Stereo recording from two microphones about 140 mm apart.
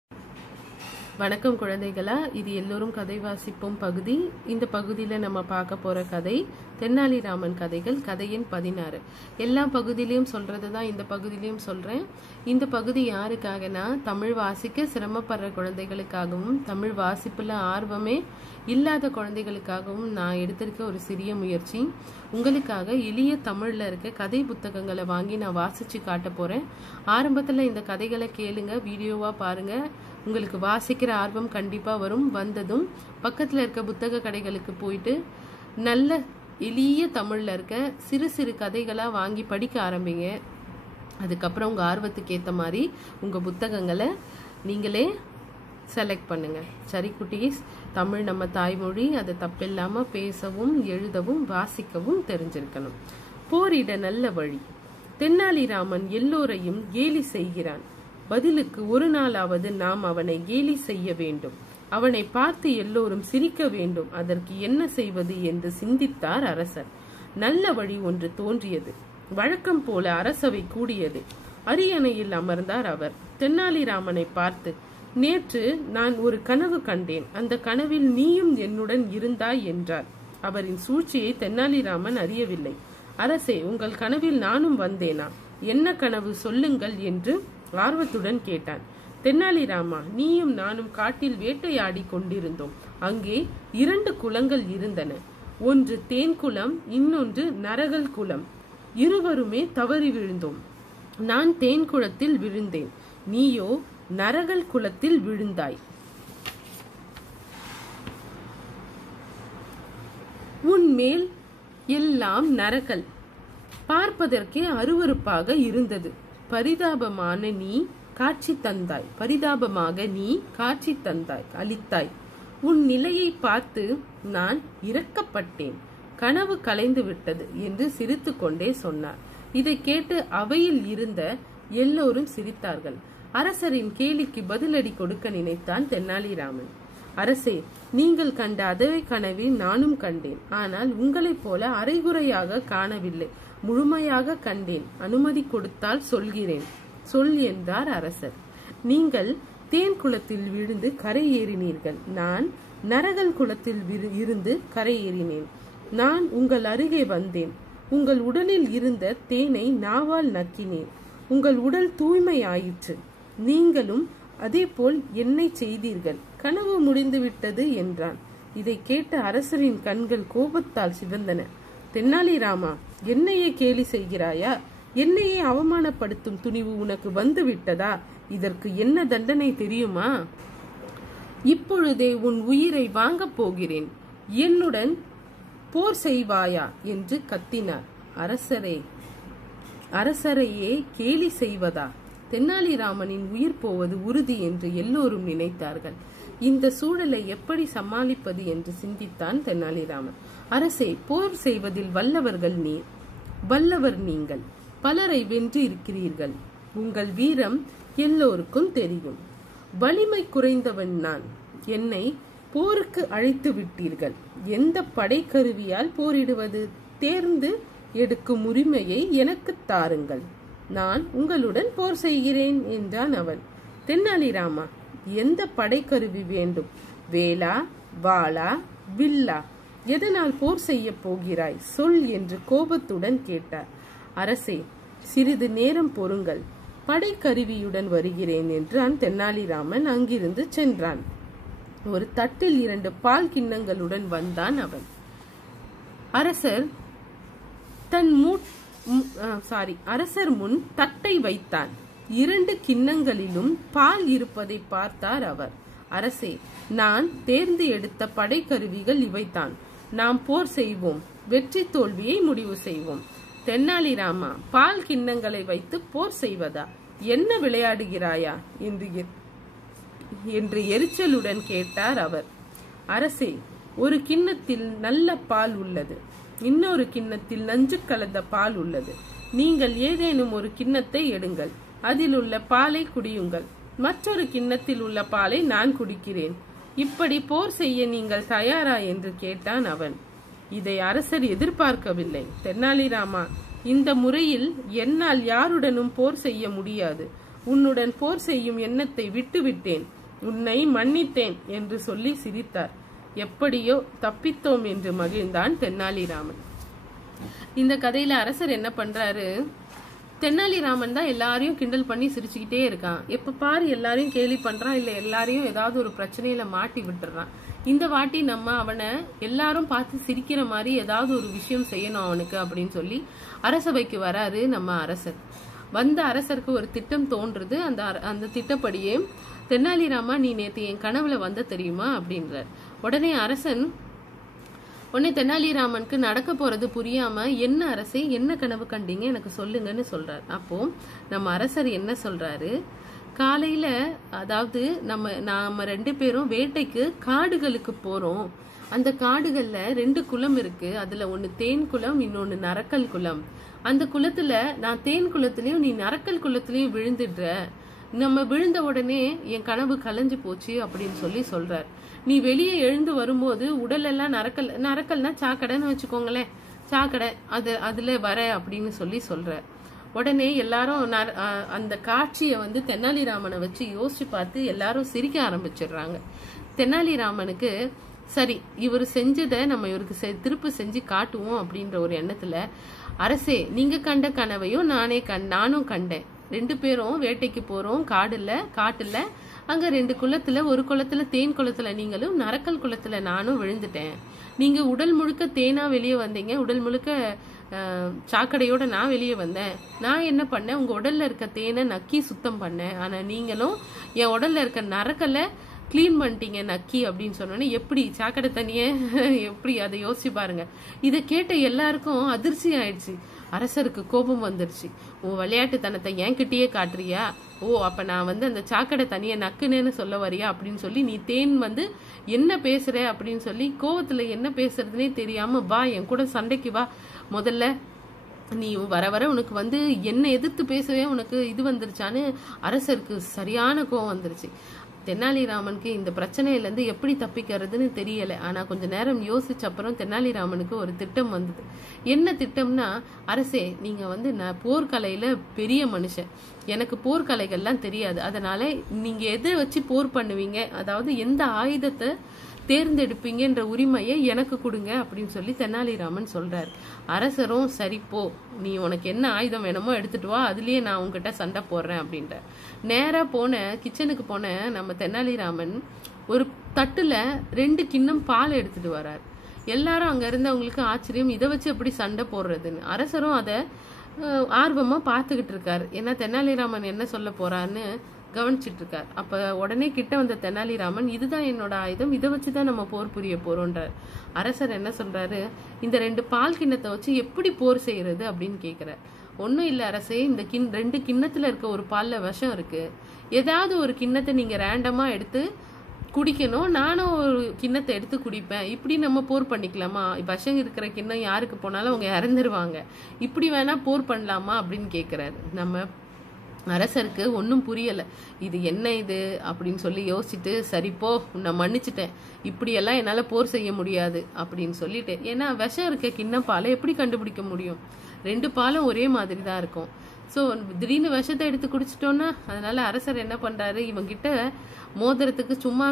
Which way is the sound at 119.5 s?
10° right (ahead or behind).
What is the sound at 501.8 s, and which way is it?
A woman's voice, 5° right (ahead or behind).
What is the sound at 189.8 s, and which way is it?
A woman's voice, 15° right (ahead or behind).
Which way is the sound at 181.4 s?
25° right (ahead or behind).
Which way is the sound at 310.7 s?
5° right (ahead or behind).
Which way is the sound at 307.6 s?
Centre (ahead or behind).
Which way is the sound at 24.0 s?
Centre (ahead or behind).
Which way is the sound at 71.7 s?
15° right (ahead or behind).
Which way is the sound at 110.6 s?
20° right (ahead or behind).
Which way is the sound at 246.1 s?
10° right (ahead or behind).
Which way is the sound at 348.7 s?
25° right (ahead or behind).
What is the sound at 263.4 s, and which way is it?
A woman's voice, 10° right (ahead or behind).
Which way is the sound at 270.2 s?
10° right (ahead or behind).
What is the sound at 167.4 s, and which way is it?
A woman's voice, 20° right (ahead or behind).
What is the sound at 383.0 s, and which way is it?
Speech, 5° right (ahead or behind).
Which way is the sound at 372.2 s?
30° right (ahead or behind).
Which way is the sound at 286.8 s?
10° right (ahead or behind).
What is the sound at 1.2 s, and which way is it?
A woman's voice, 10° right (ahead or behind).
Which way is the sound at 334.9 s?
Centre (ahead or behind).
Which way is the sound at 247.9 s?
10° right (ahead or behind).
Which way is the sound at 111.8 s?
10° right (ahead or behind).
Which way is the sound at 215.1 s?
20° right (ahead or behind).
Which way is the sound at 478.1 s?
Centre (ahead or behind).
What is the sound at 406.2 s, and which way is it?
A woman's voice, 5° right (ahead or behind).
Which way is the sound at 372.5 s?
40° right (ahead or behind).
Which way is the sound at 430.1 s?
5° right (ahead or behind).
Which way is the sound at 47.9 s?
5° right (ahead or behind).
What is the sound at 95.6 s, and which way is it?
A woman's voice, 15° right (ahead or behind).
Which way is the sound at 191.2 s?
20° right (ahead or behind).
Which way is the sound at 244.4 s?
5° right (ahead or behind).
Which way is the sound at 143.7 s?
20° right (ahead or behind).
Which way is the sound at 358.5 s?
10° right (ahead or behind).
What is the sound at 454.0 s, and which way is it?
Speech, 10° right (ahead or behind).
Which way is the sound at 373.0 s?
15° right (ahead or behind).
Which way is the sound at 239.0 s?
20° right (ahead or behind).